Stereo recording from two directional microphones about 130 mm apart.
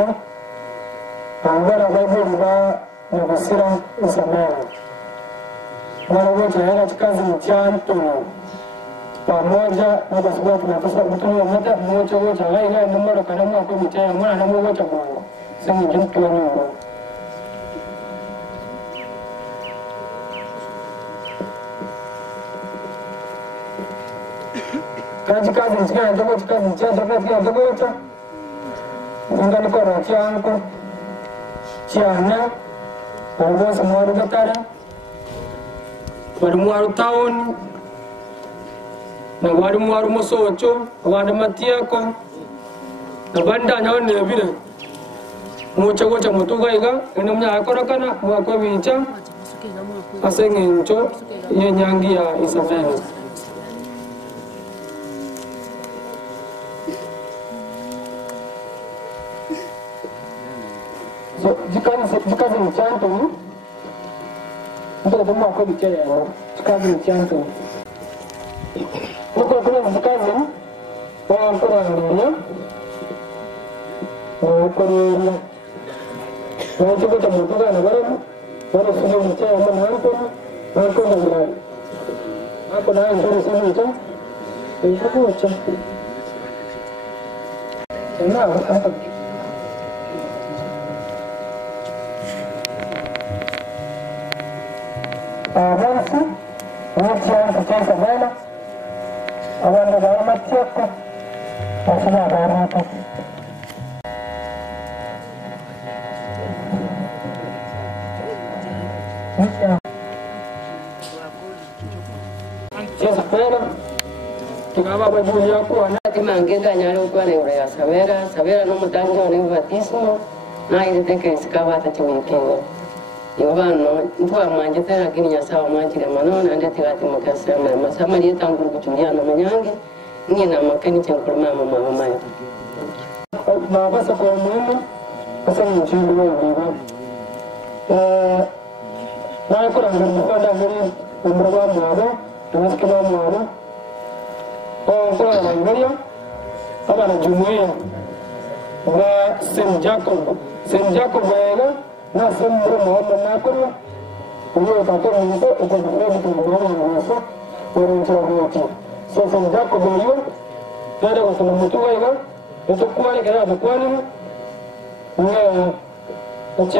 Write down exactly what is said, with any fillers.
Angara Babula, Navasira is a man. Marawaja had cousin Jan Tono. Pamoja, Navaswap, Navaswap, Mata, Moja, Laila, and the Mora Kanama, Komita, Mana, Watermore, some jump to a new. Cousins, cousins, cousins, the water. Uncle Chianco, Chiana, or was a more of the but more town, the Wadamar Mosocho, Wadamatiaco, the Banda on the village. Mucha Wacha Motuga, and Nakorakana, Wakovicha, a singing Cho, Yangia is a famous. So, because in Chanto, but the more could be because in Chanto. Look at the cousin, or Korea, or Korea. When you go to Mutuga and whatever, what is the chair of an uncle, uncle of life? Uncle, I am very sorry, we have a check. And now, avança, vinte anos de semana, a banda da alma tcheca, a cidade da Rata. Sexta-feira, tocava para bulhar com a Nath Mangueta, ganharam com a Neurea. Savera, Savera não mudou nem o batismo, nada tem que escavar a Timiquinha. Ivano, tua mãe já tem aqui minha sala, mãe tira manona, ainda tem aqui uma casa, mas a Maria está um grupo de mulher na manhã, nem na máquina tinha por mamãe, mamãe. Mas passa com a mãe, passa um tio do meu vivo. Não é por andar no quadro da Maria, um programa novo, um esquema novo. Ou por a Maria, agora a Jumuia, vai Saint Jacob, Saint Jacob é na sempre Muhammad Nakuru, o meu patrão me disse, o que eu quero que eu me disse, por um trabalho aqui. Se Saint Jacob veio, nada com o mutuo aí, eu estou com ele, que era do qual, né?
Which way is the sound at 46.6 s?
5° right (ahead or behind).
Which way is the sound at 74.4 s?
45° left (ahead or behind).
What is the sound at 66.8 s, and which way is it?
Speech, 10° left (ahead or behind).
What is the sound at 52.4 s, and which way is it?
Speech, 10° right (ahead or behind).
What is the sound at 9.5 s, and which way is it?
Speech, 25° left (ahead or behind).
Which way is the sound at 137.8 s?
35° left (ahead or behind).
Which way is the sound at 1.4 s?
20° left (ahead or behind).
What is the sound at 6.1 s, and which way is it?
Speech, 25° left (ahead or behind).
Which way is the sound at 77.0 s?
40° left (ahead or behind).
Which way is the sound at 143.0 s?
35° left (ahead or behind).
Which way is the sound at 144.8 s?
35° left (ahead or behind).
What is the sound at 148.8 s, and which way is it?
Speech, 40° left (ahead or behind).